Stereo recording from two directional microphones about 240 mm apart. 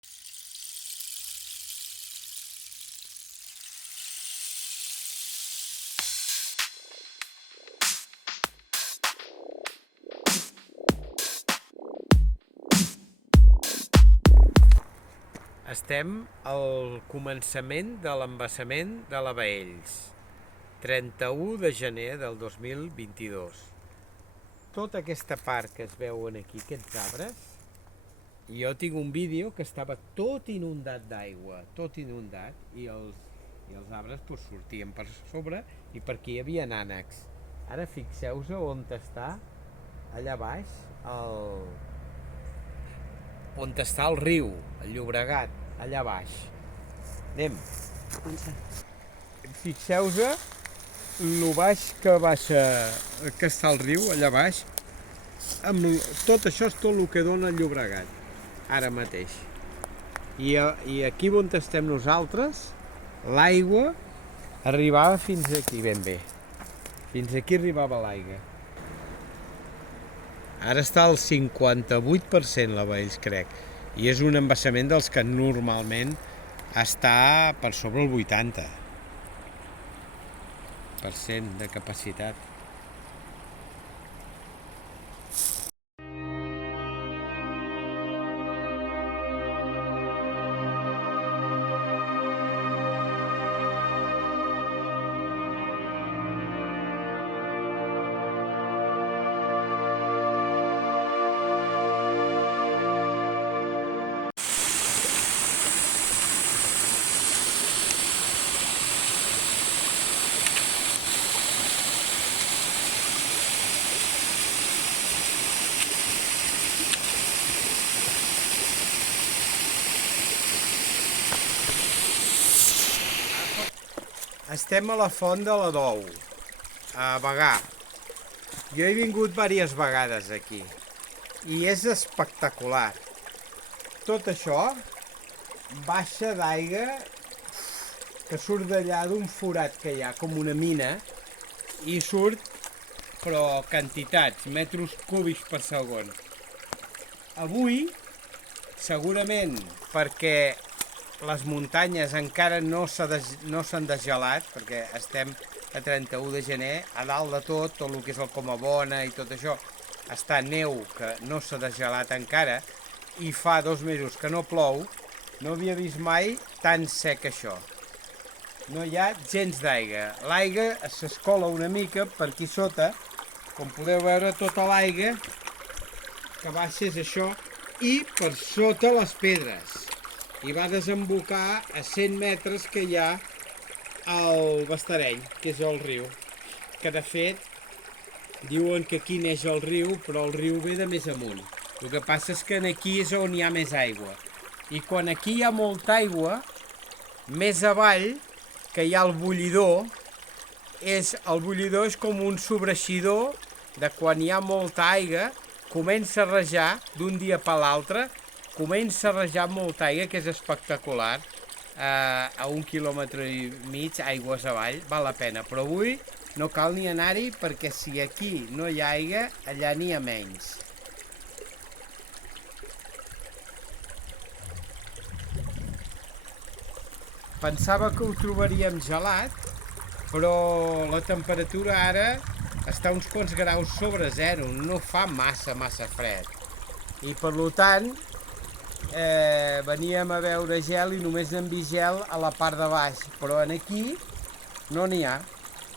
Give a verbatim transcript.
Estem al començament de l'embassament de la Baells, trenta-u de gener del dos mil vint-i-dos. Tota aquesta part que es veuen aquí, aquests arbres, jo tinc un vídeo que estava tot inundat d'aigua, tot inundat, i els, i els arbres pues, sortien per sobre i per aquí hi havia ànecs. Ara fixeu-vos on està, allà baix, el, on està el riu, el Llobregat, allà baix. Anem. Fixeu-vos lo baix que baixa, que està el riu, allà baix. Amb tot això és tot el que dona el Llobregat, ara mateix. I, i aquí on estem nosaltres, l'aigua arribava fins aquí ben bé. Fins aquí arribava l'aigua. Ara està al cinquanta-vuit per cent la Baells, crec. I és un embassament dels que normalment està per sobre el vuitanta per cent de capacitat. Estem a la font de la Dou, a Bagà. Jo he vingut diverses vegades aquí i és espectacular. Tot això baixa d'aigua que surt d'allà d'un forat que hi ha, com una mina, i surt, però quantitats, metres cúbics per segon. Avui, segurament perquè les muntanyes encara no s'han desgelat, perquè estem a trenta-u de gener, a dalt de tot, tot el que és el Comabona i tot això, està neu que no s'ha desgelat encara, i fa dos mesos que no plou, no havia vist mai tan sec això. No hi ha gens d'aigua. L'aigua s'escola una mica per aquí sota, com podeu veure tota l'aigua que baixa és això, i per sota les pedres. I va desembocar a cent metres que hi ha el Bastareny, que és el riu. Que de fet, diuen que aquí neix el riu, però el riu ve de més amunt. El que passa és que aquí és on hi ha més aigua. I quan aquí hi ha molta aigua, més avall, que hi ha el bullidor, és, el bullidor és com un sobreixidor de quan hi ha molta aigua, comença a rajar d'un dia per l'altre, comença a rajar molta aigua, que és espectacular, eh, a un quilòmetre i mig, aigües avall, val la pena. Però avui no cal ni anar-hi, perquè si aquí no hi ha aigua, allà n'hi ha menys. Pensava que ho trobaríem gelat, però la temperatura ara està uns quants graus sobre zero, no fa massa, massa fred. I per tant, eh, veníem a veure gel i només n'hem vist gel a la part de baix, però aquí no n'hi ha.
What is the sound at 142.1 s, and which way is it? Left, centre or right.
Speech, right.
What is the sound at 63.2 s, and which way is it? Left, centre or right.
Speech, right.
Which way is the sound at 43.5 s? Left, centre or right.
Centre.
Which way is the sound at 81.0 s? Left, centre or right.
Left.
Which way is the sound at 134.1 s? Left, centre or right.
Centre.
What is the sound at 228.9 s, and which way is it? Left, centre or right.
Speech, left.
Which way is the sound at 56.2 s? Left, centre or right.
Right.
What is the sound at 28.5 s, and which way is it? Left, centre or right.
Speech, centre.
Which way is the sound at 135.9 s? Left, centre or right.
Centre.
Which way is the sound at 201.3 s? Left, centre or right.
Centre.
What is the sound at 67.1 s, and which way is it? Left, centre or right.
Speech, right.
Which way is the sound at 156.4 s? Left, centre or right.
Centre.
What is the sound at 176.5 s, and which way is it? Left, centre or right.
Speech, left.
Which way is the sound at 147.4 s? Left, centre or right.
Right.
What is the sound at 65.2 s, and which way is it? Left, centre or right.
Speech, centre.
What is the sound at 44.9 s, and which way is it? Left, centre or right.
Speech, centre.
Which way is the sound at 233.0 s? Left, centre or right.
Left.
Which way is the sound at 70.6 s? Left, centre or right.
Left.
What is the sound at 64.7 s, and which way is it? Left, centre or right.
Speech, right.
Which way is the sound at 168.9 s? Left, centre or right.
Centre.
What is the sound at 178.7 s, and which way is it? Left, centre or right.
Speech, left.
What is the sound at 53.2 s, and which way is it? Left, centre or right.
Speech, right.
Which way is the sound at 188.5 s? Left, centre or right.
Left.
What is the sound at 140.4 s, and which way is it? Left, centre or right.
Speech, centre.